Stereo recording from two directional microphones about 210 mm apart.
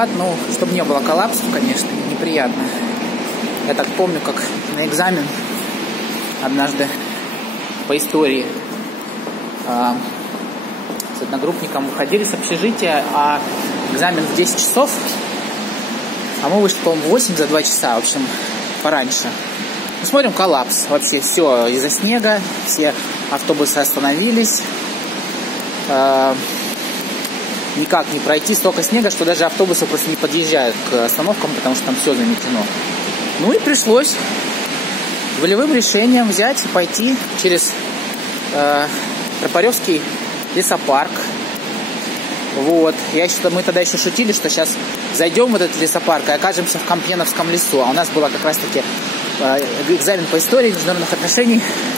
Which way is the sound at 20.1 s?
15° left (ahead or behind).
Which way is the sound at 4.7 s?
15° left (ahead or behind).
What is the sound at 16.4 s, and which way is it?
Speech, 15° left (ahead or behind).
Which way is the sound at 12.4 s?
10° right (ahead or behind).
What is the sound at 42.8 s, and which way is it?
Speech, 15° left (ahead or behind).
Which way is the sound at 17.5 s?
10° left (ahead or behind).